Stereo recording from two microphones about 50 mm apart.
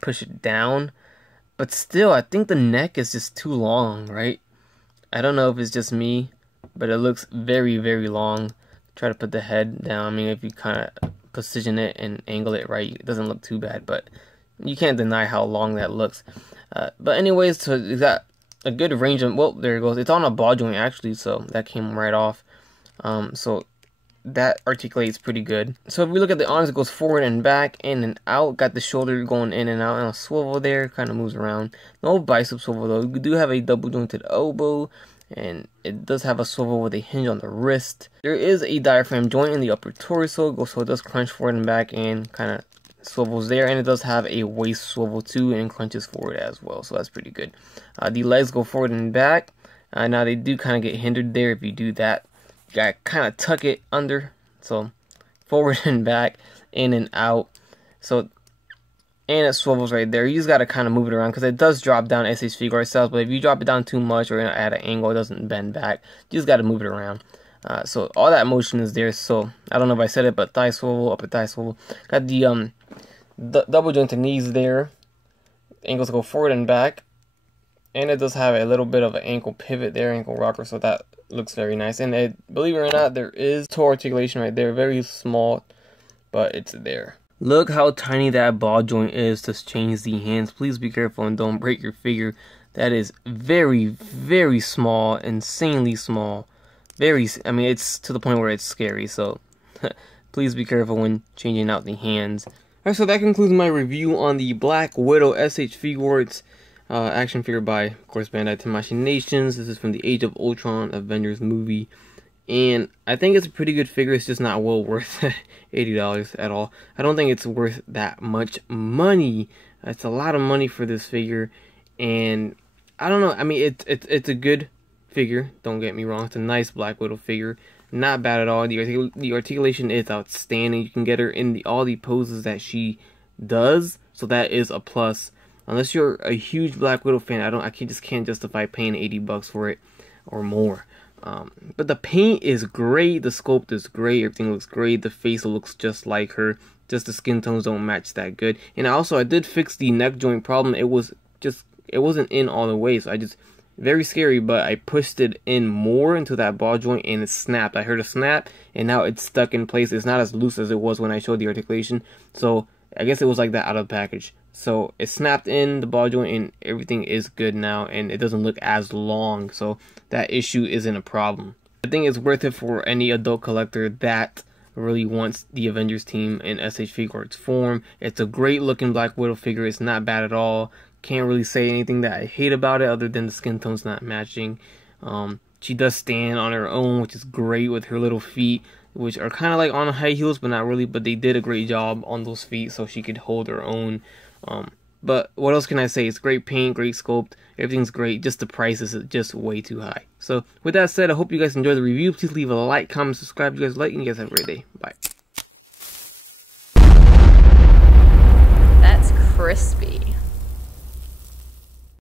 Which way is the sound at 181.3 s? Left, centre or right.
Right.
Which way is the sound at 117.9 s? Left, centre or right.
Right.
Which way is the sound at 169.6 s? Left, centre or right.
Centre.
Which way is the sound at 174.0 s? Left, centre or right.
Centre.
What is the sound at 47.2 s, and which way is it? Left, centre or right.
Speech, centre.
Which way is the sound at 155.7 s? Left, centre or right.
Right.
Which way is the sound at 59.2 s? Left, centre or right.
Centre.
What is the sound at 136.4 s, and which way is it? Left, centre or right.
Speech, right.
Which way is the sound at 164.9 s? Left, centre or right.
Right.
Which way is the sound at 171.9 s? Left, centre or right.
Right.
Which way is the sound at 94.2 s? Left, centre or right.
Centre.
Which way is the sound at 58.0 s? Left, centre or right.
Centre.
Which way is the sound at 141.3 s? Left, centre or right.
Centre.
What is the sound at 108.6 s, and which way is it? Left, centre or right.
Speech, right.